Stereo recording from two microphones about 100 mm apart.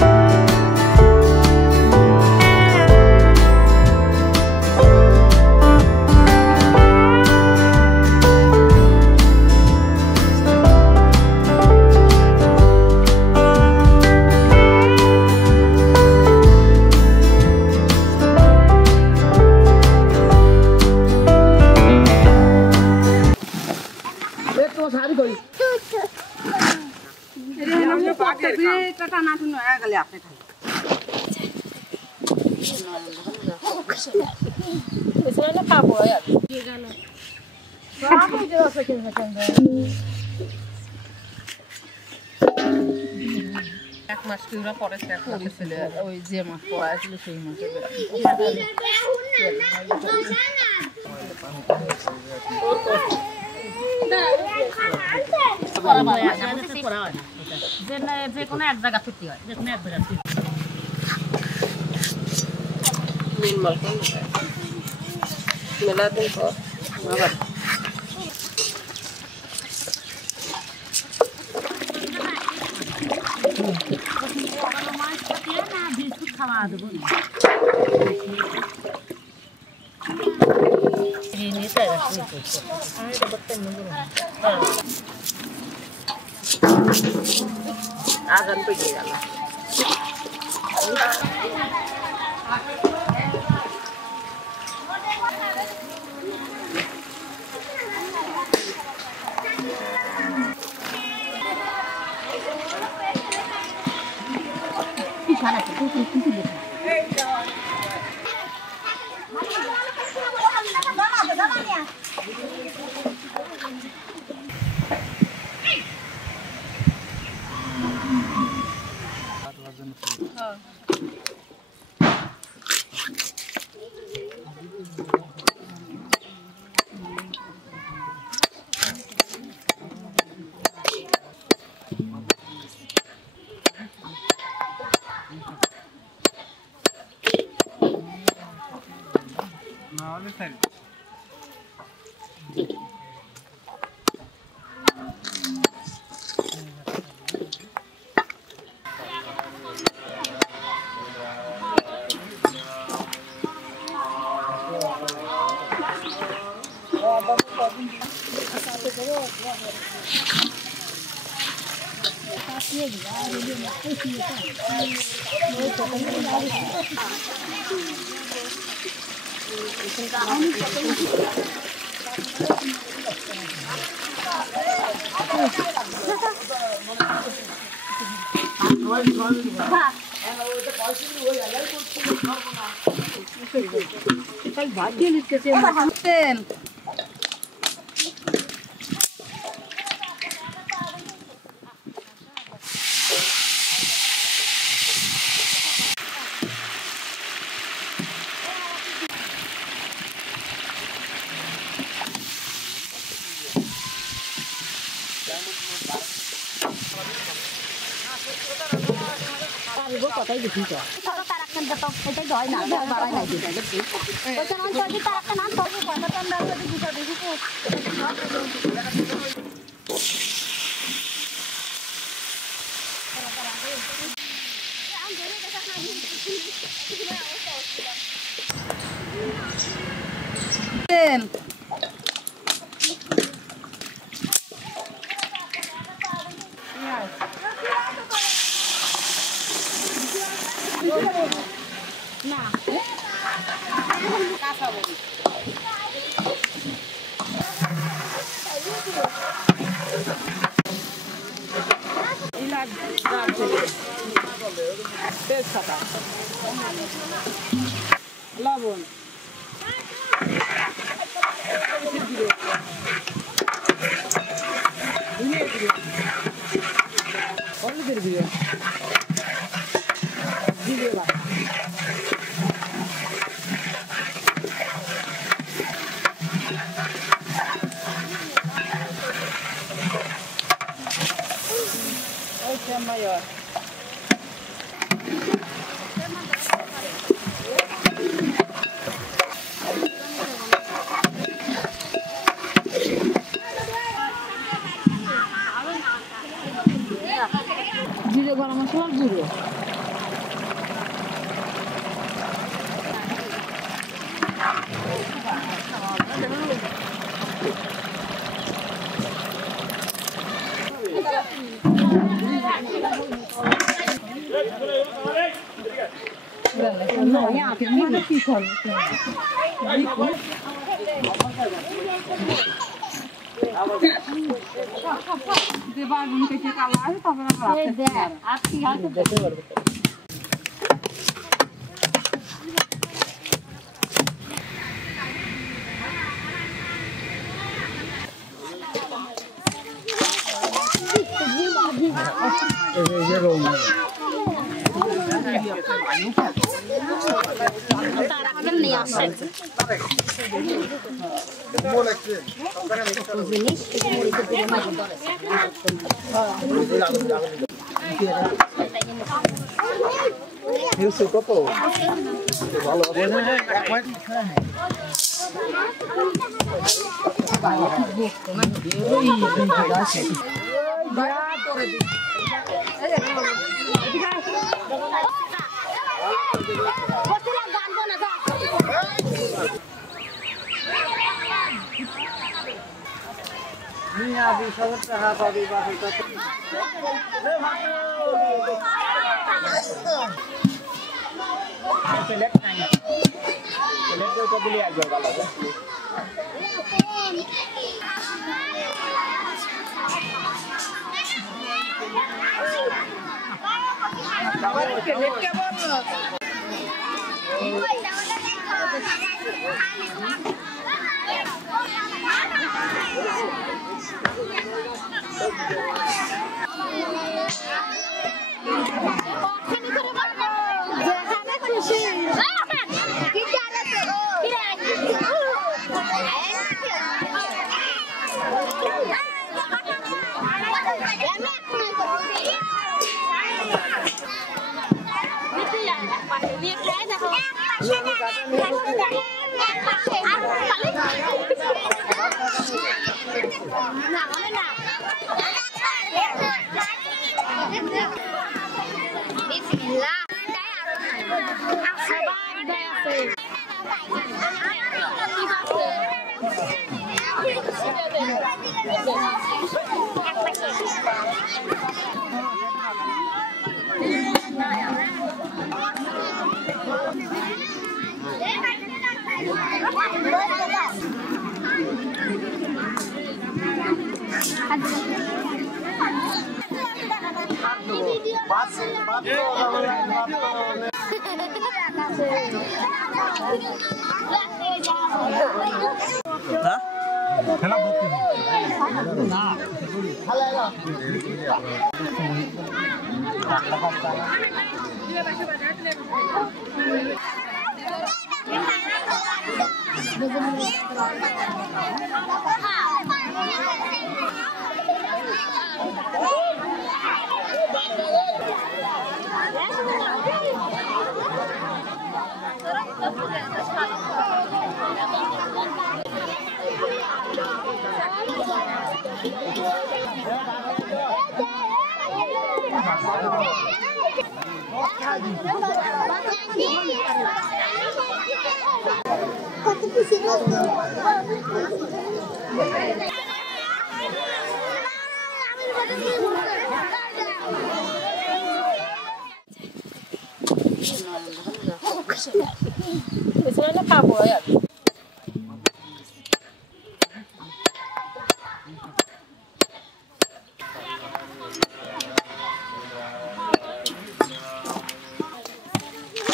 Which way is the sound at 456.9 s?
15° right (ahead or behind).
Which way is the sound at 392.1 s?
45° right (ahead or behind).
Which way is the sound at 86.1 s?
10° left (ahead or behind).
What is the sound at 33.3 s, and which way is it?
Chicken, 50° left (ahead or behind).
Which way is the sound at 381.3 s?
20° left (ahead or behind).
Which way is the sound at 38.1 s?
40° right (ahead or behind).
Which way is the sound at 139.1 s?
5° right (ahead or behind).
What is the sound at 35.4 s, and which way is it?
Speech, 50° left (ahead or behind).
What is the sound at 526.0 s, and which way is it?
Children playing, 50° right (ahead or behind).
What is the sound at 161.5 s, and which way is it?
Vehicle, 25° right (ahead or behind).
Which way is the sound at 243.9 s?
Centre (ahead or behind).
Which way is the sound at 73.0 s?
25° left (ahead or behind).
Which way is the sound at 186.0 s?
5° right (ahead or behind).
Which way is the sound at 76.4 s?
30° right (ahead or behind).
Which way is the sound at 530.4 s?
10° right (ahead or behind).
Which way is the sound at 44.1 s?
Centre (ahead or behind).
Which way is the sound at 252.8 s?
Centre (ahead or behind).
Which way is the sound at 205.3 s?
Centre (ahead or behind).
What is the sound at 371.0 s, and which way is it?
Speech, 25° right (ahead or behind).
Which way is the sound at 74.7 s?
Centre (ahead or behind).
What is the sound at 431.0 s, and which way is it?
Children playing, 25° right (ahead or behind).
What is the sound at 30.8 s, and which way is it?
Wild animals, 45° right (ahead or behind).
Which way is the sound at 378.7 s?
20° left (ahead or behind).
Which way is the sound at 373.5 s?
15° right (ahead or behind).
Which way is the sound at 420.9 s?
35° left (ahead or behind).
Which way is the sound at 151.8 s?
5° left (ahead or behind).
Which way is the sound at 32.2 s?
55° left (ahead or behind).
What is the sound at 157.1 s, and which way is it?
Chop, 30° right (ahead or behind).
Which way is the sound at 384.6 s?
25° right (ahead or behind).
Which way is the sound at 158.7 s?
30° right (ahead or behind).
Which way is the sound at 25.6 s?
5° right (ahead or behind).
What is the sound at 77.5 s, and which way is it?
Dog, 5° left (ahead or behind).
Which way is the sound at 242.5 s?
5° left (ahead or behind).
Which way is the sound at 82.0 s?
45° right (ahead or behind).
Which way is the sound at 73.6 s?
Centre (ahead or behind).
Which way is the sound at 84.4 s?
35° right (ahead or behind).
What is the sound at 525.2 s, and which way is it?
Chatter, 25° right (ahead or behind).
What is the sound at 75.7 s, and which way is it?
Water, 20° right (ahead or behind).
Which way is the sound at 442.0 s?
5° left (ahead or behind).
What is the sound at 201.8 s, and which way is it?
Vehicle, centre (ahead or behind).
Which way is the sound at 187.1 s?
5° right (ahead or behind).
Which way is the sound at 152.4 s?
5° left (ahead or behind).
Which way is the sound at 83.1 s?
20° left (ahead or behind).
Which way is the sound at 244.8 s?
50° right (ahead or behind).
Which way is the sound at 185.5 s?
30° right (ahead or behind).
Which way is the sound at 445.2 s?
15° left (ahead or behind).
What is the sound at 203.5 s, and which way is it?
Frying, 5° left (ahead or behind).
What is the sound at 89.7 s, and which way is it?
Drip, centre (ahead or behind).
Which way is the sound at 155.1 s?
25° right (ahead or behind).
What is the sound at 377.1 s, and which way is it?
Chatter, 30° right (ahead or behind).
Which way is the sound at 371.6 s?
10° right (ahead or behind).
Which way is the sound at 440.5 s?
10° left (ahead or behind).